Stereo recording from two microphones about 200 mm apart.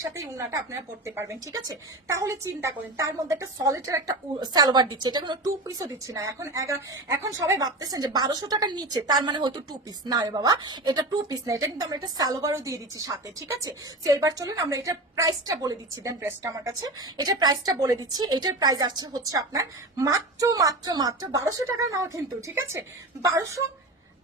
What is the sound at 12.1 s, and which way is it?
A woman's voice, 20° right (ahead or behind).